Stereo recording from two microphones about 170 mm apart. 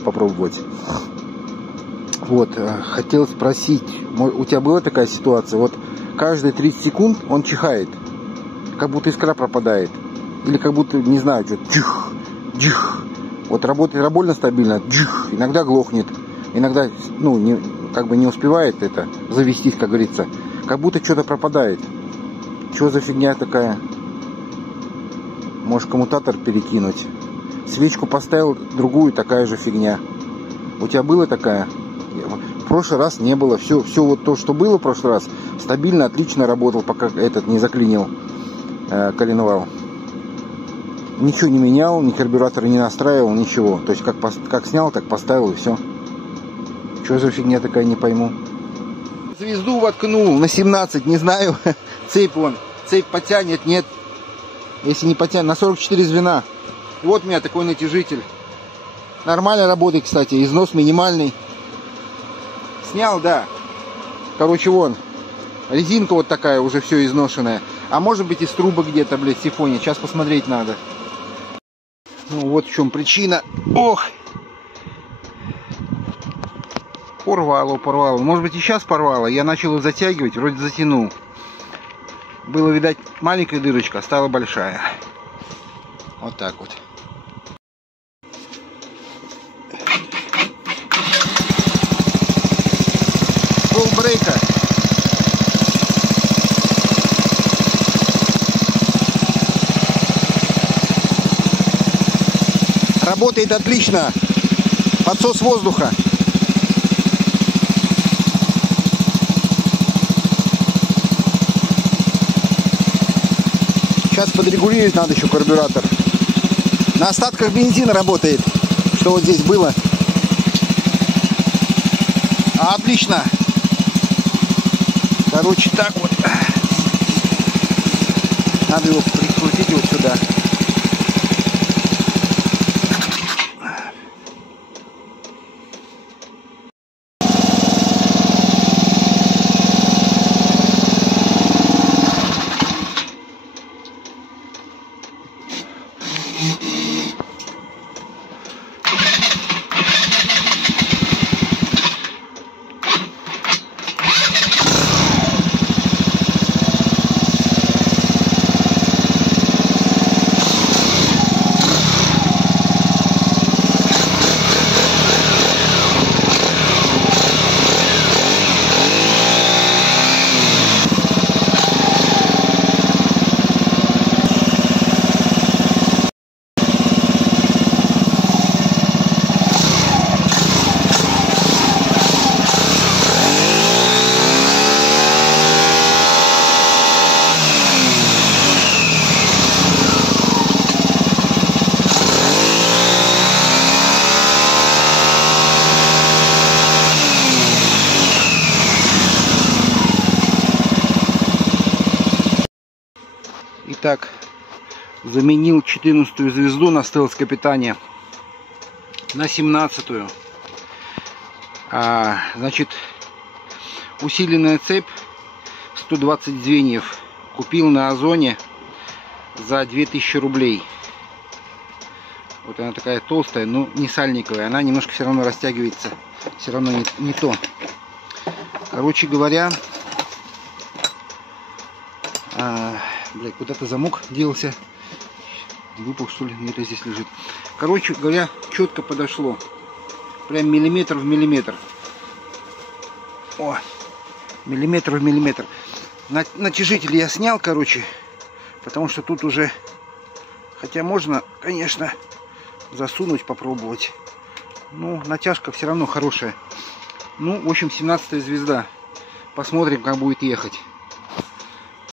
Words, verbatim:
попробовать. Вот, хотел спросить, у тебя была такая ситуация, вот каждые тридцать секунд он чихает, как будто искра пропадает, или как будто, не знаю, что, чих, чих, вот работает довольно стабильно, чих, иногда глохнет, иногда, ну, не, как бы не успевает это завестись, как говорится, как будто что-то пропадает. Что за фигня такая? Можешь коммутатор перекинуть. Свечку поставил, другую, такая же фигня. У тебя была такая? В прошлый раз не было. Все, все вот то, что было в прошлый раз, стабильно, отлично работал, пока этот не заклинил э, коленвал. Ничего не менял, ни карбюратор не настраивал, ничего. То есть как, как снял, так поставил и все. Что за фигня такая, не пойму. Звезду воткнул на семнадцать, не знаю. Цепь вон, цепь потянет, нет. Если не потянет, на сорок четыре звена. Вот у меня такой натяжитель. Нормально работает, кстати, износ минимальный. Снял, да. Короче, вон, резинка вот такая, уже все изношенная. А может быть из трубы где-то, блядь, сифонит. Сейчас посмотреть надо. Ну вот в чем причина. Ох! Порвало, порвало. Может быть и сейчас порвало. Я начал его затягивать, вроде затянул. Было, видать, маленькая дырочка, стала большая. Вот так вот. Полбрейка. Работает отлично. Подсос воздуха. Сейчас подрегулировать надо еще карбюратор. На остатках бензина работает. Что вот здесь было. А, отлично. Короче, так вот. Надо его прикрутить вот сюда. Итак, заменил четырнадцатую звезду на стелс капитане на семнадцатую. А, значит, усиленная цепь сто двадцать звеньев купил на Озоне за две тысячи рублей. Вот она такая толстая, но не сальниковая. Она немножко все равно растягивается. Все равно не, не то. Короче говоря, а, блядь, куда-то замок делся. Выпал, что ли? Где-то здесь лежит. Короче говоря, четко подошло. Прям миллиметр в миллиметр. О, миллиметр в миллиметр. Натяжитель я снял, короче. Потому что тут уже... Хотя можно, конечно, засунуть, попробовать. Ну, натяжка все равно хорошая. Ну, в общем, семнадцатая звезда. Посмотрим, как будет ехать.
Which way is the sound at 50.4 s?
5° left (ahead or behind).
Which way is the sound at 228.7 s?
25° right (ahead or behind).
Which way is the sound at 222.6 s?
10° right (ahead or behind).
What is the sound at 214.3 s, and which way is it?
Speech, 5° right (ahead or behind).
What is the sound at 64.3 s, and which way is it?
Speech, 5° left (ahead or behind).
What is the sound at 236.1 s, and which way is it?
Speech, 10° right (ahead or behind).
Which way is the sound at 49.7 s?
10° right (ahead or behind).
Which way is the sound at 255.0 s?
20° right (ahead or behind).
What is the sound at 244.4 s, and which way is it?
Speech, 15° right (ahead or behind).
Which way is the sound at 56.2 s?
25° right (ahead or behind).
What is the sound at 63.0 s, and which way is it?
A man's voice, 15° left (ahead or behind).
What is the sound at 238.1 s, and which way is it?
Speech, centre (ahead or behind).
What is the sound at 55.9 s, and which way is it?
Speech, 40° right (ahead or behind).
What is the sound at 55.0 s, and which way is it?
Speech, 20° right (ahead or behind).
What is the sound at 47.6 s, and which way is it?
Speech, 15° right (ahead or behind).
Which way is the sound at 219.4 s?
10° right (ahead or behind).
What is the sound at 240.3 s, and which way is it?
Speech, 5° left (ahead or behind).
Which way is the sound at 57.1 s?
Centre (ahead or behind).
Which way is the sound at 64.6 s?
15° right (ahead or behind).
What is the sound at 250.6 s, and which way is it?
Speech, 20° right (ahead or behind).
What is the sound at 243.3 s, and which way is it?
Speech, centre (ahead or behind).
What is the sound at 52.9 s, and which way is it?
A man's voice, 10° left (ahead or behind).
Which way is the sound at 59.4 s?
20° right (ahead or behind).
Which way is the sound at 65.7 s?
Centre (ahead or behind).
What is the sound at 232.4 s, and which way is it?
Speech, 25° right (ahead or behind).